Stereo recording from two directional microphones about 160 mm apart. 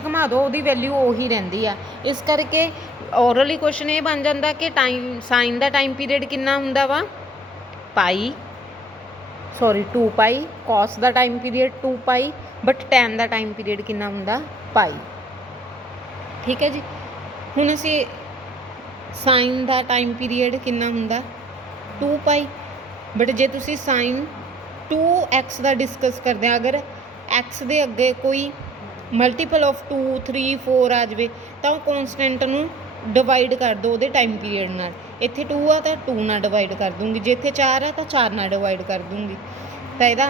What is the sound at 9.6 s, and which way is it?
A woman's voice, 15° right (ahead or behind).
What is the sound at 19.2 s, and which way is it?
A woman's voice, 35° right (ahead or behind).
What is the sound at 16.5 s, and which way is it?
A woman's voice, 50° right (ahead or behind).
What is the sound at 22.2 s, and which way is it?
A woman's voice, 45° right (ahead or behind).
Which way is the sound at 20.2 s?
45° right (ahead or behind).